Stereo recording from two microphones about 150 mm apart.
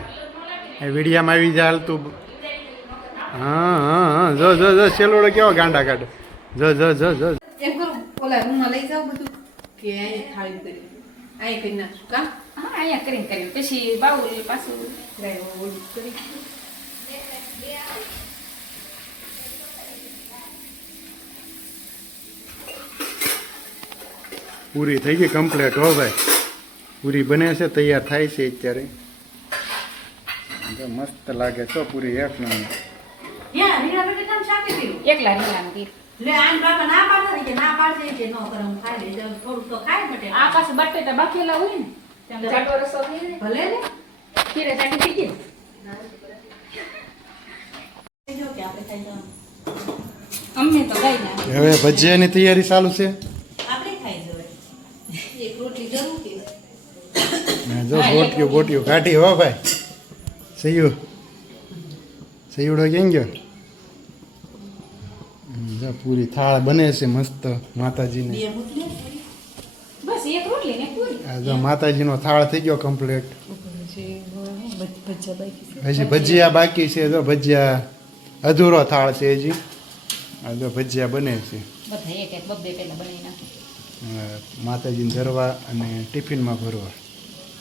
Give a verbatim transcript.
વીડિયામાં આવી જાય તું. હા હા હા જો જો જો સેલોડો કેવો ગાંડા કાઢે. જો જો જો જો એક ઓલા રૂમમાં લઈ જાવ બધું કે અહીંયા થાળી કરી અહીંયા કરી નાખું કા. હા અહીંયા કરીને કરીને પછી બાઉલ પાછું લઈ ઓલું કરી. પૂરી થઈ ગઈ કમ્પ્લીટ હો ભાઈ. પૂરી બને છે તૈયાર થાય છે અત્યારે. મસ્ત લાગે તો પૂરી એક નંબર. એકલા લે આન બાપા ના પાડે કે ના પાડે કે નો કરમ ખાઈ લે થોડું તો ખાય બટે. આ પાછું બટેટા બાફેલા હોય ને તેમ જાટો રસો થઈ ને ભલે ને ખીરે ચાટી થઈ ગઈ. જો કે આપણે ખાઈ જવાનું. અમને તો ગાઈ ના. હવે ભજીયાની તૈયારી ચાલુ છે. આપણે ખાઈ જવાય. એક રોટલી જરૂર કે. ના જો બોટિયો બોટિયો કાઢી હો ભાઈ. સૈયું સૈયુડો કેમ ગયો. પૂરી થાળ બને છે મસ્ત માતાજીને. બસ એક રોટલી ને પૂરી. આ જો માતાજીનો થાળ થઈ ગયો કમ્પ્લીટ. હજી ભજીયા બાકી છે. જો ભજીયા અધૂરો થાળ છે હજી. આ જો ભજીયા બને છે. બધા એક એક બબ્બે પહેલા બનાવી નાખો. માતાજીને ધરવા અને ટિફિનમાં ભરવા.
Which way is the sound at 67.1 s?
10° left (ahead or behind).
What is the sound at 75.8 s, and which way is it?
A man's voice, 15° left (ahead or behind).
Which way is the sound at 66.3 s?
50° left (ahead or behind).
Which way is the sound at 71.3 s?
15° left (ahead or behind).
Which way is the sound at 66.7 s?
30° left (ahead or behind).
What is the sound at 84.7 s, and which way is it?
A man's voice, 10° left (ahead or behind).